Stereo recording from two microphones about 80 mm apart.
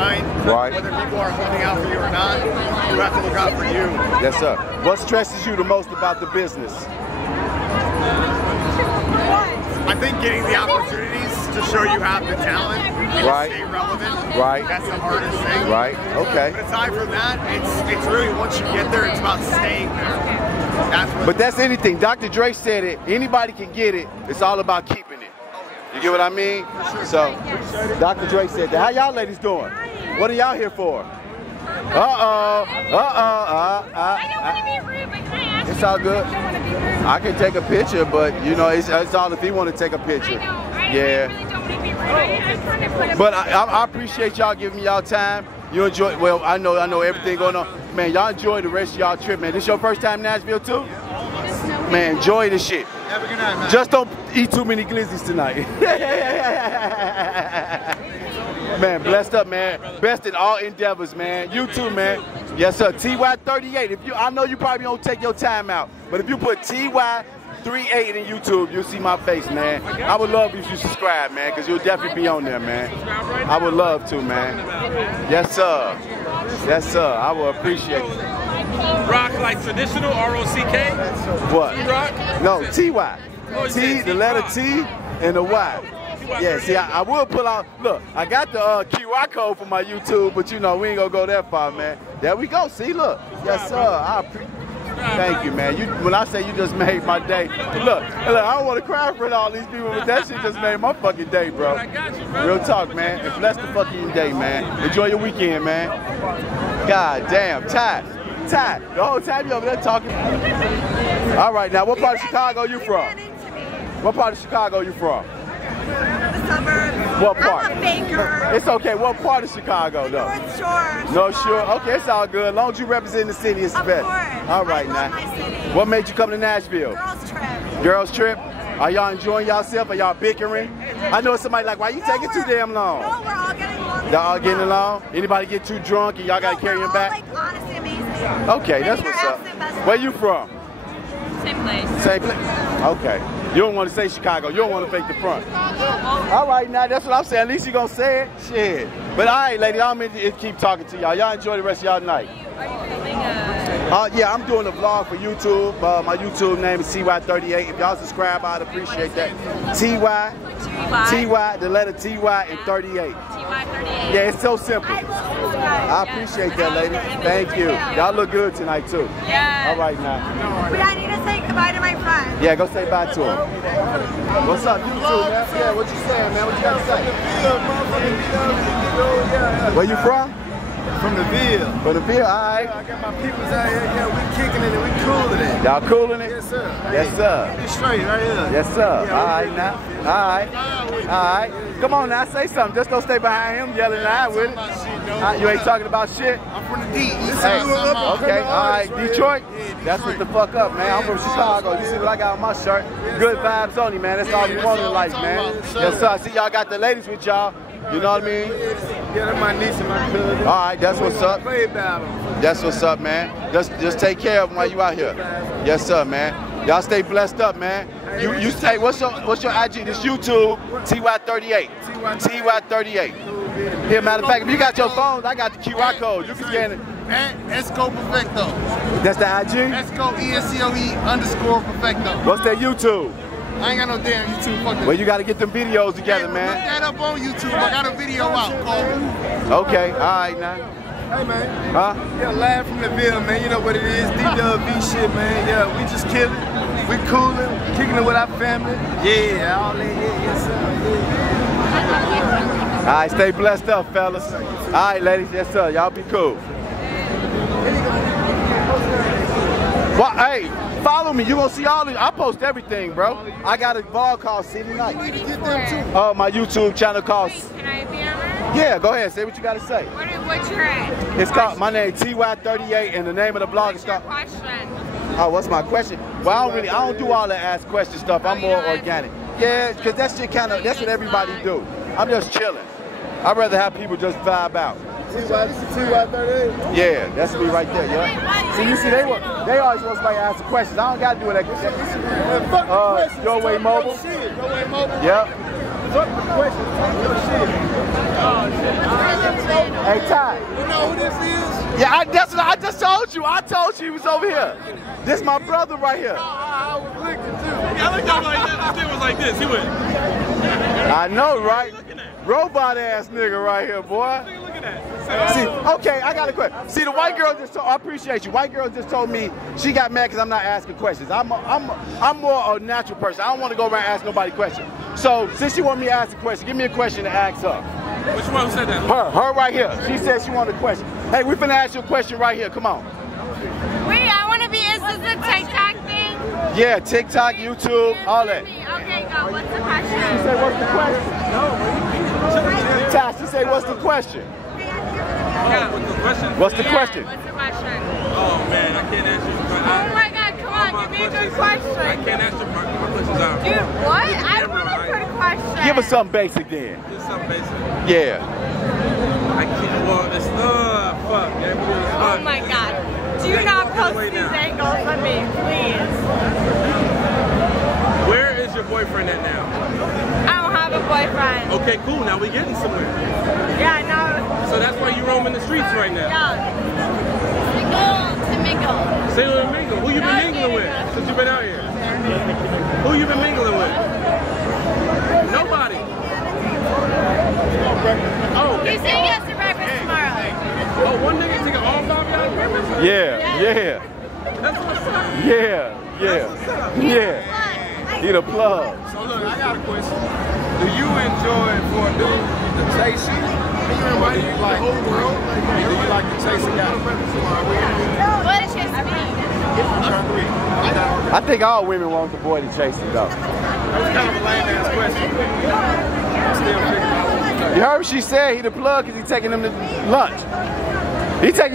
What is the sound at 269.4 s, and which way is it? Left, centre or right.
Speech, right.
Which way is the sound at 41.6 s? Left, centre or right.
Left.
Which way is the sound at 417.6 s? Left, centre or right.
Centre.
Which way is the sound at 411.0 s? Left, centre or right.
Centre.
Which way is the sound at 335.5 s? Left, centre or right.
Centre.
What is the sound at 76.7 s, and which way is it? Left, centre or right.
A man's voice, left.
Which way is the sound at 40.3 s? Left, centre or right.
Left.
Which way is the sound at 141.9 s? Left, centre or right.
Left.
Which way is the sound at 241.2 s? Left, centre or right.
Right.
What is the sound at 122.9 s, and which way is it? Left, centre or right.
Speech, left.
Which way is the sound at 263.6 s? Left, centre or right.
Left.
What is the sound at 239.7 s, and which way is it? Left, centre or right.
Speech, left.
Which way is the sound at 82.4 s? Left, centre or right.
Left.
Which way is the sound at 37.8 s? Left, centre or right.
Centre.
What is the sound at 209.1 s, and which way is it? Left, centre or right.
Speech, centre.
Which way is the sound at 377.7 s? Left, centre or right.
Centre.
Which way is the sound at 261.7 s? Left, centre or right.
Left.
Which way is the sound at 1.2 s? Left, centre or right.
Centre.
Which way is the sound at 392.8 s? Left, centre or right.
Right.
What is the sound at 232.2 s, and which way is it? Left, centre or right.
Speech, left.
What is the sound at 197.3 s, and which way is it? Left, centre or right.
Speech, right.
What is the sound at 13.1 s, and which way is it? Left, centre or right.
Speech, left.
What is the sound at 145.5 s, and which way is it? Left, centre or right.
Speech, right.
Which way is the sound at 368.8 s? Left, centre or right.
Left.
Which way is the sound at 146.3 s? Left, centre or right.
Right.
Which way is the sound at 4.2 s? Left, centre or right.
Left.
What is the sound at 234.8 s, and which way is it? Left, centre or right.
Speech, left.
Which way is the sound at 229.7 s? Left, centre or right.
Centre.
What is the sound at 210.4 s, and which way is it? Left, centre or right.
Speech, left.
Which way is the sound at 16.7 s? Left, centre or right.
Centre.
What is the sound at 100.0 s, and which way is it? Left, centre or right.
A man's voice, left.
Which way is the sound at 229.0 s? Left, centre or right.
Left.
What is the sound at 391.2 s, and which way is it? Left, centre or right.
Chatter, left.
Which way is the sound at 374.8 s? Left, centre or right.
Left.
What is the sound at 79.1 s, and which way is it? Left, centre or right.
Speech, centre.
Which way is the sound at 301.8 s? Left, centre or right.
Centre.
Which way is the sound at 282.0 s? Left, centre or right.
Left.